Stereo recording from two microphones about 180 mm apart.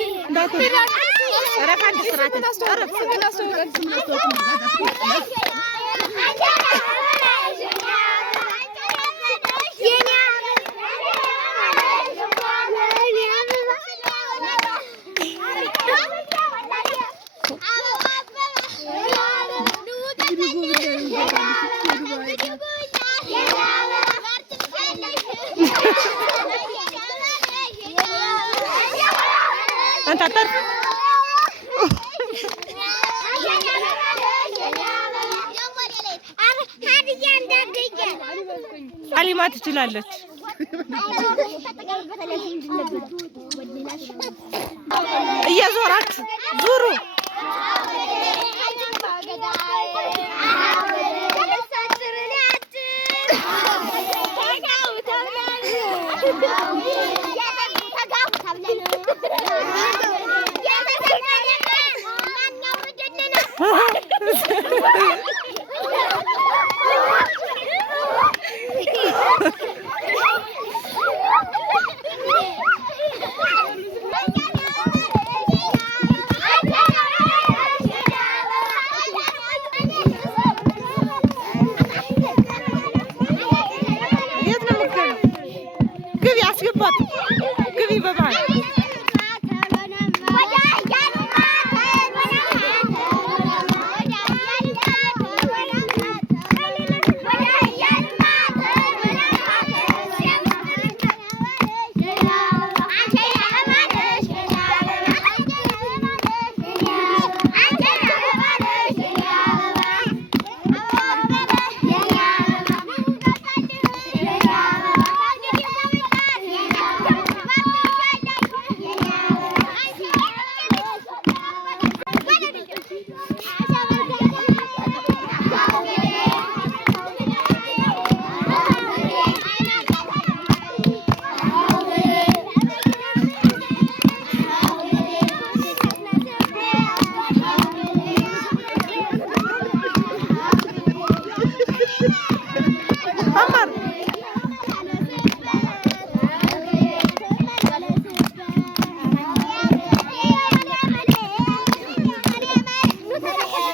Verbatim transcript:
Antatar. Halima ትችላለች። እየዞራችሁ ዙሩ።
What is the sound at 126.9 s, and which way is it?
Children playing, 10° left (ahead or behind).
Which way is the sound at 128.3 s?
Centre (ahead or behind).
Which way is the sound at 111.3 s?
10° left (ahead or behind).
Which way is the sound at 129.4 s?
10° left (ahead or behind).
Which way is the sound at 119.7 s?
25° left (ahead or behind).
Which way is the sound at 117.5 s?
10° left (ahead or behind).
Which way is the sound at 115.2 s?
5° left (ahead or behind).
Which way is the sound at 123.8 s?
20° left (ahead or behind).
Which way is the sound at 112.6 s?
10° left (ahead or behind).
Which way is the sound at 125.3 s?
40° left (ahead or behind).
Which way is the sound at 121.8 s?
20° left (ahead or behind).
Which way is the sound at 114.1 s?
5° right (ahead or behind).